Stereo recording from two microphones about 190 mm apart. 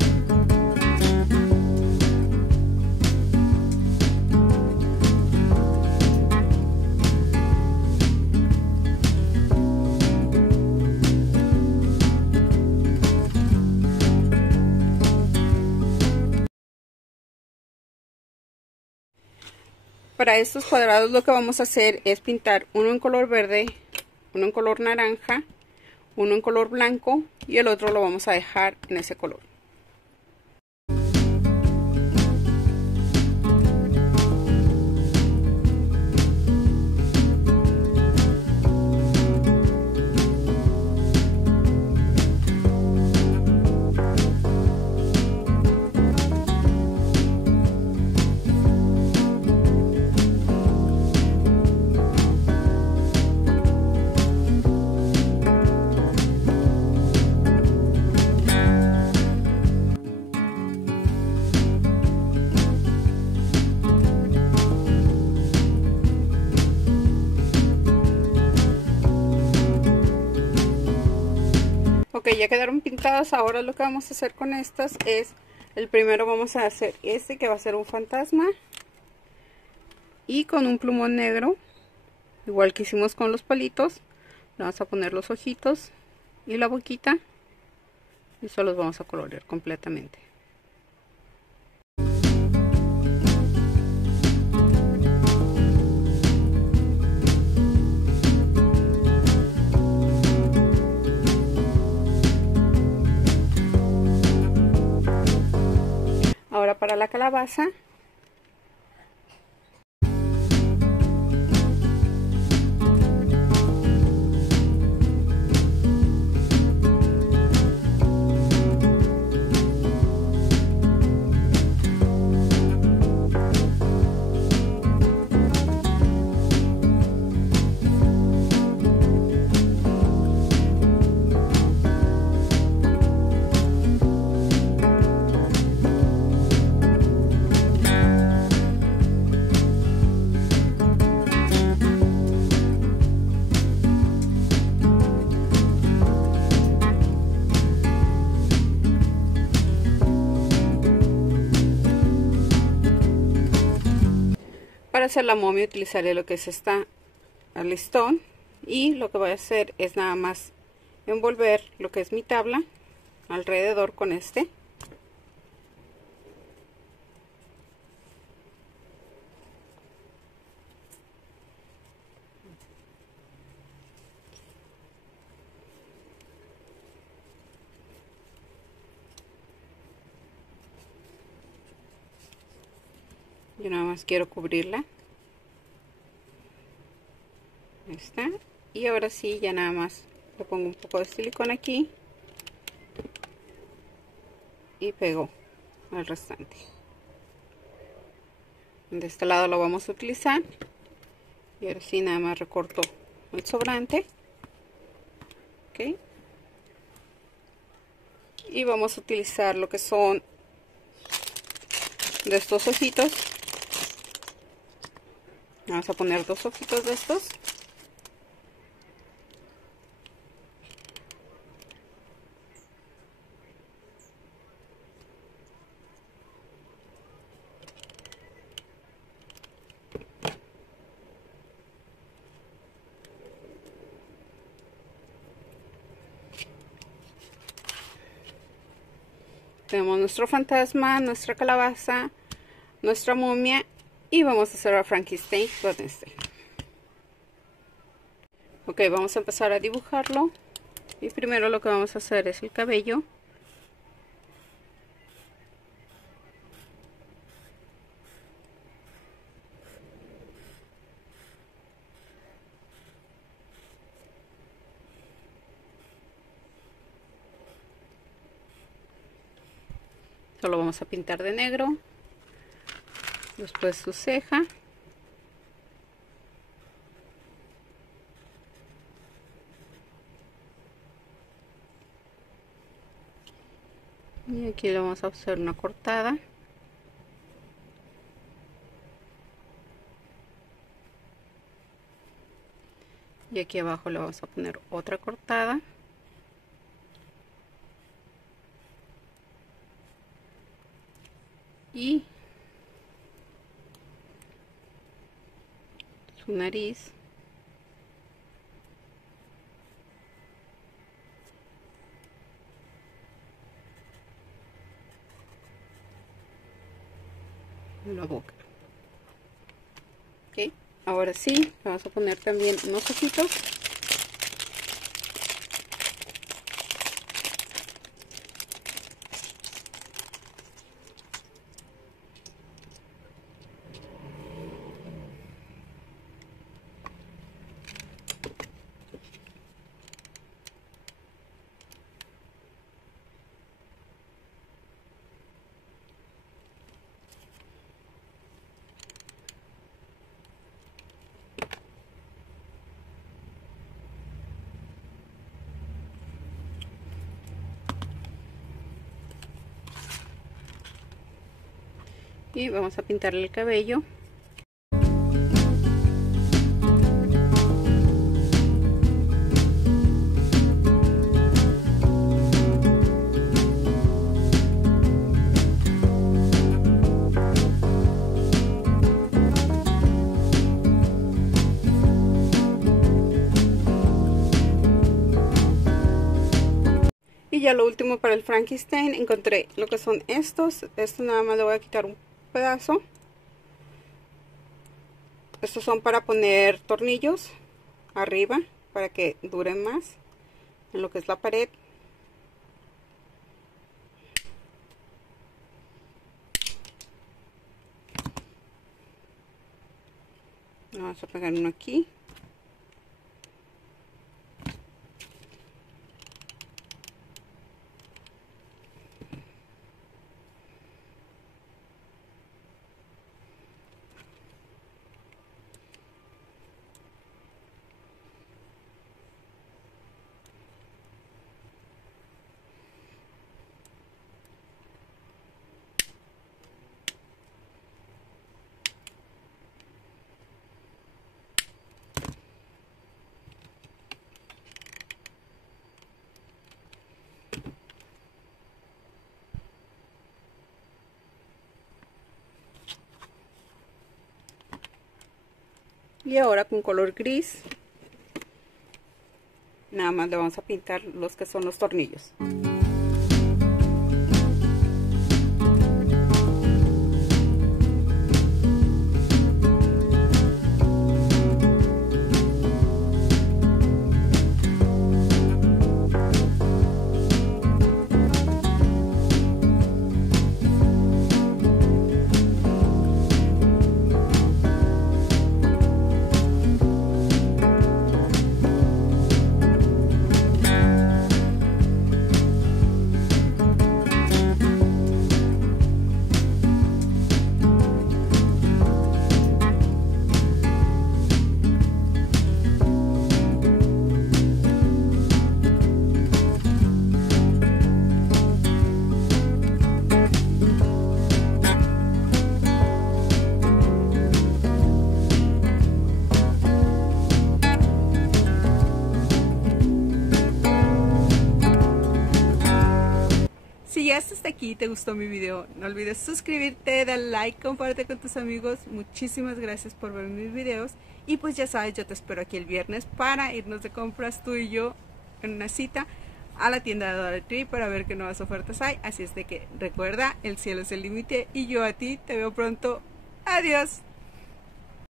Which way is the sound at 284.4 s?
Centre (ahead or behind).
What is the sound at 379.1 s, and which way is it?
Music, centre (ahead or behind).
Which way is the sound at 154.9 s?
5° left (ahead or behind).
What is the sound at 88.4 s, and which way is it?
Speech, 5° left (ahead or behind).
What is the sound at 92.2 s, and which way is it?
Music, centre (ahead or behind).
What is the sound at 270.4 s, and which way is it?
Speech, centre (ahead or behind).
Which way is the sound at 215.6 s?
10° left (ahead or behind).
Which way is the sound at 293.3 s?
Centre (ahead or behind).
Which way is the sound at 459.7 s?
5° left (ahead or behind).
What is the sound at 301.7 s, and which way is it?
Speech, centre (ahead or behind).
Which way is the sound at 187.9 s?
Centre (ahead or behind).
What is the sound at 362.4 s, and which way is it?
Speech, centre (ahead or behind).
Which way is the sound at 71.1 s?
Centre (ahead or behind).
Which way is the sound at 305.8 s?
Centre (ahead or behind).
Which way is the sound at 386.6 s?
Centre (ahead or behind).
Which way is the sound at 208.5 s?
5° left (ahead or behind).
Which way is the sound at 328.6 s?
15° left (ahead or behind).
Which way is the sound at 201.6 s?
Centre (ahead or behind).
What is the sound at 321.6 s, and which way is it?
Speech, 20° left (ahead or behind).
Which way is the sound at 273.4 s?
Centre (ahead or behind).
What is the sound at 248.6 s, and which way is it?
Speech, centre (ahead or behind).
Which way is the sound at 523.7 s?
5° right (ahead or behind).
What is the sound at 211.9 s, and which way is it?
Speech, centre (ahead or behind).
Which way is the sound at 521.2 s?
Centre (ahead or behind).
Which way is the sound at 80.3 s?
5° left (ahead or behind).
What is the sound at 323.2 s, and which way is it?
Crumpling, centre (ahead or behind).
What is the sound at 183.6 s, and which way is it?
Speech, centre (ahead or behind).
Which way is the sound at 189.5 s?
10° right (ahead or behind).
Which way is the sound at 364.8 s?
Centre (ahead or behind).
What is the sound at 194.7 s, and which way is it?
Speech, 10° right (ahead or behind).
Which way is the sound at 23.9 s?
Centre (ahead or behind).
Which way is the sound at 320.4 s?
10° left (ahead or behind).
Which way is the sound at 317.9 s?
5° right (ahead or behind).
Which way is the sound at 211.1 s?
10° left (ahead or behind).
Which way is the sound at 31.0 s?
Centre (ahead or behind).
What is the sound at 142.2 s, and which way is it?
Music, centre (ahead or behind).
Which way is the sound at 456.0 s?
15° right (ahead or behind).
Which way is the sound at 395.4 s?
Centre (ahead or behind).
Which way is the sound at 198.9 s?
Centre (ahead or behind).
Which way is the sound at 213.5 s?
10° right (ahead or behind).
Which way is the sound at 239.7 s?
Centre (ahead or behind).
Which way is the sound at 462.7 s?
Centre (ahead or behind).